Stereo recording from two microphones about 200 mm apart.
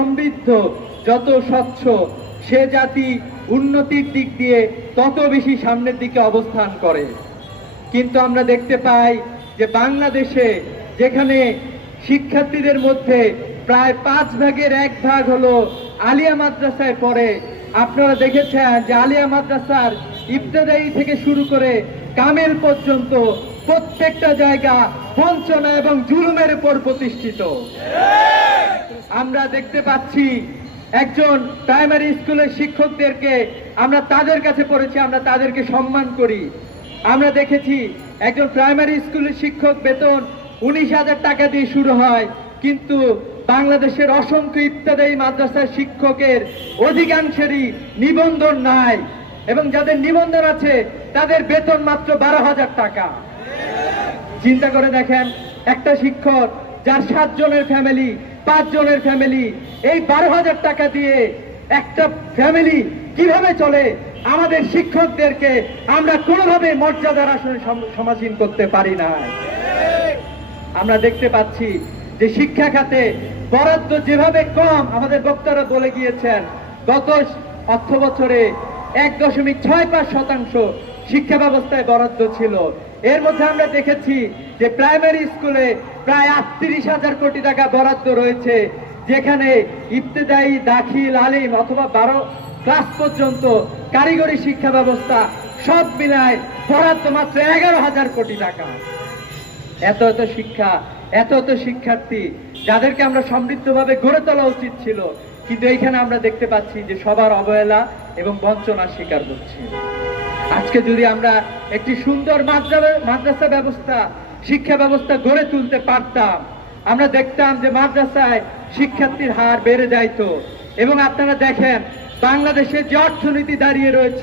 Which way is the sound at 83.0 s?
55° right (ahead or behind).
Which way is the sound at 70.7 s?
50° right (ahead or behind).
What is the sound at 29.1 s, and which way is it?
A man's voice, 50° right (ahead or behind).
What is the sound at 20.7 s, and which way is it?
A man's voice, 50° right (ahead or behind).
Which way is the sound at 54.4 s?
55° right (ahead or behind).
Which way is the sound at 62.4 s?
55° right (ahead or behind).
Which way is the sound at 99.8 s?
55° right (ahead or behind).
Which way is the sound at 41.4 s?
55° right (ahead or behind).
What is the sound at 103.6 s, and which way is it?
A man's voice, 55° right (ahead or behind).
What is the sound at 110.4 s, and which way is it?
A man's voice, 55° right (ahead or behind).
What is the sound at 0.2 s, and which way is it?
A man's voice, 55° right (ahead or behind).